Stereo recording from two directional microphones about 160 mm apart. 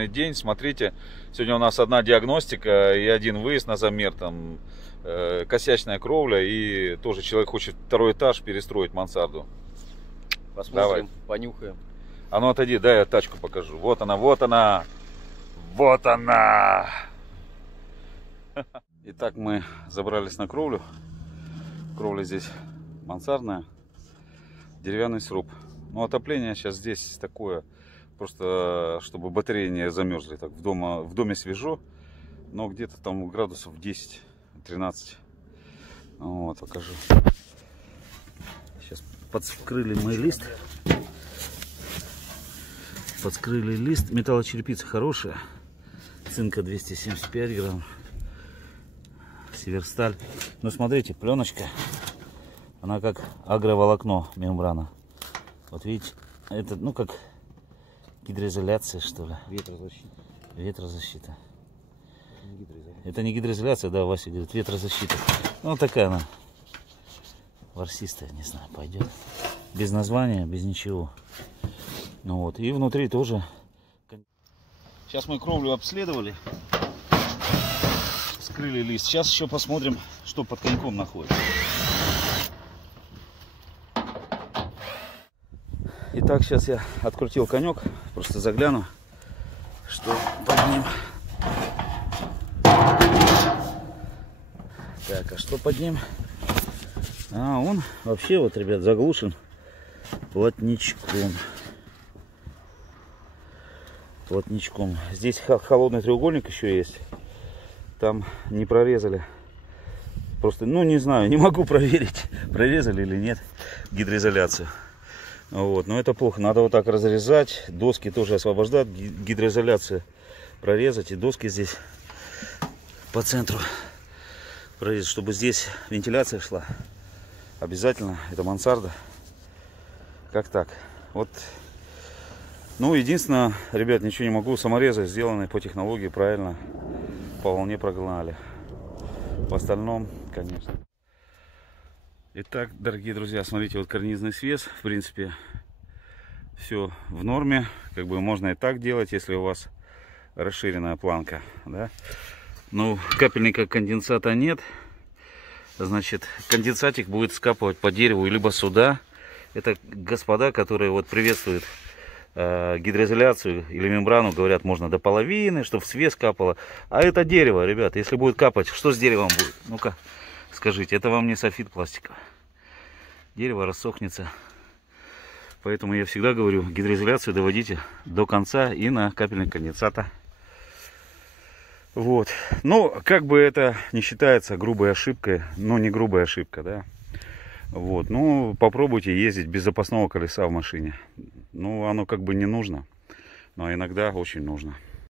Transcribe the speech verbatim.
День, смотрите, сегодня у нас одна диагностика и один выезд на замер, там э, косячная кровля, и тоже человек хочет второй этаж перестроить мансарду. Посмотрим, давай. Понюхаем. А ну отойди, дай я тачку покажу. Вот она, вот она, вот она. Итак, мы забрались на кровлю. Кровля здесь мансардная, деревянный сруб. Но отопление сейчас здесь такое. Просто чтобы батареи не замерзли. Так, в, дома, в доме свежо, но где-то там градусов десять-тринадцать. Вот, покажу. Сейчас подскрыли мы лист. Подскрыли лист. Металлочерепица хорошая. Цинка двести семьдесят пять грамм. Северсталь. Ну смотрите, пленочка. Она как агроволокно, мембрана. Вот видите, это ну как... гидроизоляция, что ли? Ветрозащита. Ветрозащита. Не гидроизоляция. Это не гидроизоляция, да, Вася говорит, ветрозащита. Ну, такая она. Ворсистая, не знаю, пойдет. Без названия, без ничего. Ну вот, и внутри тоже. Сейчас мы кровлю обследовали. Скрыли лист. Сейчас еще посмотрим, что под коньком находится. Итак, сейчас я открутил конек, просто загляну, что под ним. Так, а что под ним? А, он вообще, вот, ребят, заглушен плотничком. Плотничком. Здесь холодный треугольник еще есть. Там не прорезали. Просто, ну, не знаю, не могу проверить, прорезали или нет гидроизоляцию. Вот, но это плохо, надо вот так разрезать, доски тоже освобождать, гидроизоляция прорезать, и доски здесь по центру прорезать, чтобы здесь вентиляция шла. Обязательно, это мансарда. Как так? Вот, ну, единственное, ребят, ничего не могу, саморезы сделаны по технологии правильно, по волне прогнали. В остальном, конечно. Итак, дорогие друзья, смотрите, вот карнизный свес, в принципе, все в норме. Как бы можно и так делать, если у вас расширенная планка, да. Ну, капельника конденсата нет. Значит, конденсатик будет скапывать по дереву либо сюда. Это господа, которые вот приветствуют э, гидроизоляцию или мембрану, говорят, можно до половины, чтобы в свес капало. А это дерево, ребят, если будет капать, что с деревом будет? Ну-ка. Скажите, это вам не софит пластиковый. Дерево рассохнется. Поэтому я всегда говорю, гидроизоляцию доводите до конца и на капельник конденсата. Вот. Ну, как бы это не считается грубой ошибкой, но не грубая ошибка, да. Вот. Ну, попробуйте ездить без запасного колеса в машине. Ну, оно как бы не нужно, но иногда очень нужно.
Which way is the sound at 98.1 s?
15° right (ahead or behind).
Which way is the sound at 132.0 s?
Centre (ahead or behind).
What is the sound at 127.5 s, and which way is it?
Speech, centre (ahead or behind).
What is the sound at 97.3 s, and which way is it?
Speech, centre (ahead or behind).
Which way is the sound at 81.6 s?
Centre (ahead or behind).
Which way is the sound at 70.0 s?
15° right (ahead or behind).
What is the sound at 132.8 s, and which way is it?
Speech, 5° left (ahead or behind).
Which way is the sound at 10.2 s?
Centre (ahead or behind).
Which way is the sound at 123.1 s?
5° left (ahead or behind).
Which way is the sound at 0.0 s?
Centre (ahead or behind).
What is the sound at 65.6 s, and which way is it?
Speech, 5° right (ahead or behind).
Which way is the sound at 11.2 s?
5° left (ahead or behind).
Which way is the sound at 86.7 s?
10° left (ahead or behind).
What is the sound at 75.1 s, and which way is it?
Speech, 45° left (ahead or behind).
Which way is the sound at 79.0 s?
40° left (ahead or behind).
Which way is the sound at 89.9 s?
10° left (ahead or behind).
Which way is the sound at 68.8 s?
10° right (ahead or behind).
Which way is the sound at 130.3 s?
5° right (ahead or behind).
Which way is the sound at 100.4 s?
10° right (ahead or behind).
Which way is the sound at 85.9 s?
Centre (ahead or behind).